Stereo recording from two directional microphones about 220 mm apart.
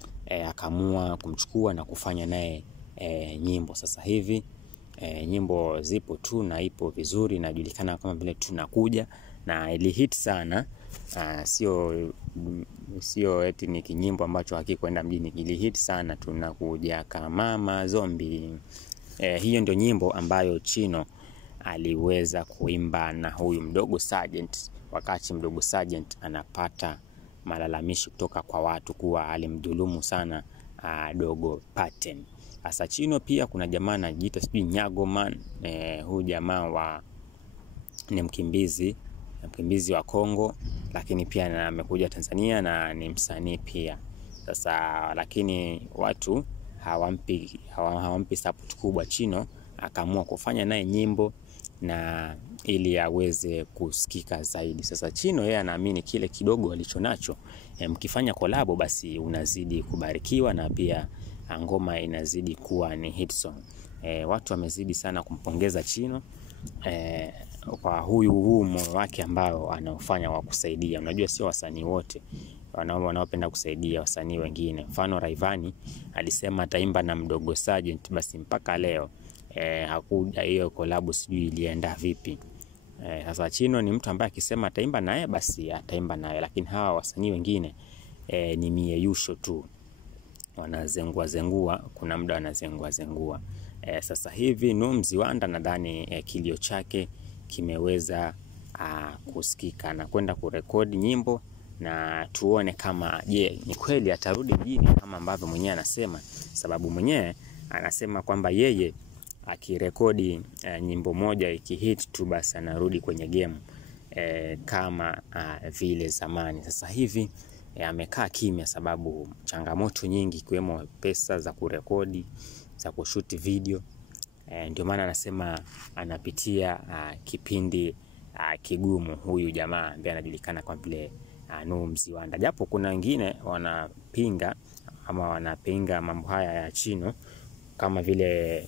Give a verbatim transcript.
e, akaamua kumchukua na kufanya naye e, nyimbo. Sasa hivi e, nyimbo zipo tu na ipo vizuri, na julikana kama vile Tunakuja, na ili hit sana. Uh, sio sio eti ni kinyimbo ambacho hakikwenda mjini, ili hit sana. Tunakuja kama mazombi. E, hiyo ndio nyimbo ambayo Chino aliweza kuimba na huyu Mdogo Sergeant, wakati Mdogo Sergeant anapata malalamishi kutoka kwa watu kuwa alimdhulumu sana uh, Dogo Paten. Asa Chino pia kuna jamaa anajiita sijui Nyago Man. E, huyu jamaa wa ni mkimbizi mkimbizi wa Kongo, lakini pia amekuja Tanzania na ni msanii pia. Sasa lakini watu hawampi hawampi support kubwa. Chino akaamua kufanya naye nyimbo na ili aweze kusikika zaidi. Sasa Chino yeye anaamini kile kidogo alichonacho, mkifanya collab basi unazidi kubarikiwa na pia ngoma inazidi kuwa ni hit song. E, watu wamezidi sana kumpongeza Chino e, kwa huyu huu moyo wake ambao anaofanya wa kusaidia. Unajua sio wasanii wote wanaopenda kusaidia wasanii wengine. Mfano Rayvanny alisema ataimba na Mdogo Sergeant, basi mpaka leo e, hakuja hiyo collab, sijui ilienda vipi. E, sasa Chino ni mtu ambaye akisema ataimba naye basi ataimba naye, lakini hawa wasanii wengine e, ni mieyusho tu, wanazengua zengua, kuna muda wanazengua zengua. E, sasa hivi Numzi Wanda nadhani e, kilio chake kimeweza a, kusikika na kwenda kurekodi nyimbo, na tuone kama je ni kweli atarudi mjini kama ambavyo mwenyewe anasema. Sababu mwenyewe anasema kwamba yeye akirekodi e, nyimbo moja ikihit tu basi anarudi kwenye game e, kama a, vile zamani. Sasa hivi e, amekaa kimya sababu changamoto nyingi ikiwemo pesa za kurekodi, za kushoot video. E, ndio maana anasema anapitia a, kipindi a, kigumu huyu jamaa ambaye anajulikana kwa vile Numzi Wanda. Japo kuna wengine wanapinga ama wanapinga mambo haya ya Chino, kama vile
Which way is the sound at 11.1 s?
20° left (ahead or behind).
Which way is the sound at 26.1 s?
30° left (ahead or behind).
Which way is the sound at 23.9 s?
15° left (ahead or behind).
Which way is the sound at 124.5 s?
20° left (ahead or behind).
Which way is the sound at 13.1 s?
20° left (ahead or behind).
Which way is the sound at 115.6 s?
30° left (ahead or behind).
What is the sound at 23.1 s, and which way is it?
Speech, 40° left (ahead or behind).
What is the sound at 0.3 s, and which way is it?
Speech, 20° left (ahead or behind).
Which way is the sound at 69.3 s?
30° left (ahead or behind).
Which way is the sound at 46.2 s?
35° left (ahead or behind).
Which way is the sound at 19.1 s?
40° left (ahead or behind).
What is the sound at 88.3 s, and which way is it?
Speech, 40° left (ahead or behind).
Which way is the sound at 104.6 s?
10° left (ahead or behind).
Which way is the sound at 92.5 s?
35° left (ahead or behind).